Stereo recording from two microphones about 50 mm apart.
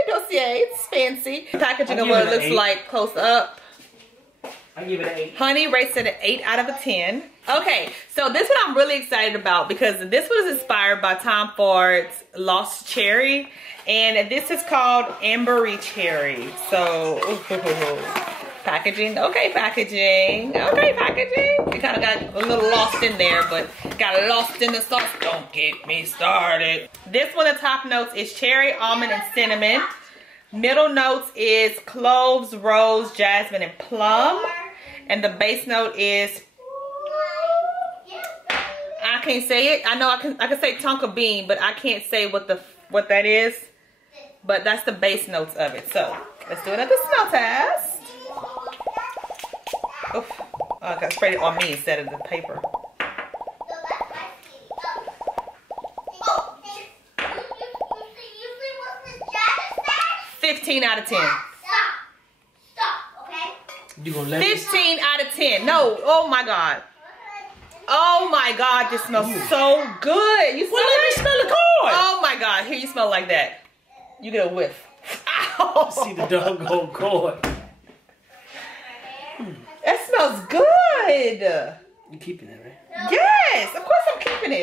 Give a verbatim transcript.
dossier. It's fancy. Packaging of what it looks eight. like close up. I give it an eight. Honey rates it an eight out of a ten. Okay, so this one I'm really excited about because this one is inspired by Tom Ford's Lost Cherry. And this is called Ambery Cherry. So, ooh, packaging. Okay, packaging. Okay, packaging. It kind of got a little lost in there, but got lost in the sauce. Don't get me started. This one, the top notes is cherry, almond, and cinnamon. Middle notes is cloves, rose, jasmine, and plum. And the base note is, I can't say it. I know I can I can say tonka bean, but I can't say what the what that is. But that's the base notes of it. So let's do another smell test. Oof. Oh, I gotta spray it on me instead of the paper. fifteen out of ten. fifteen out of ten. No, oh my God. Oh my God, this smells Ooh. so good. You smell well, let me smell the corn. Oh my God, here you smell like that. You get a whiff. Ow. See the doggone corn. Hmm. That smells good. You're keeping it, right? Yes, of course I'm keeping it.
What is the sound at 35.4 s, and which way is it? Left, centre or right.
Speech, centre.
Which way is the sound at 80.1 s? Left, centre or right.
Centre.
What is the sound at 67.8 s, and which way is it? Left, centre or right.
A woman's voice, centre.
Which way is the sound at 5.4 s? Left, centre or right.
Centre.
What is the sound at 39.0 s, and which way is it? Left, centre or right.
A woman's voice, centre.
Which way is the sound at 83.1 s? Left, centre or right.
Centre.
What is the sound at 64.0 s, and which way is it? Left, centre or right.
A woman's voice, centre.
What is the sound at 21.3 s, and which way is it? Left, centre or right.
Speech, centre.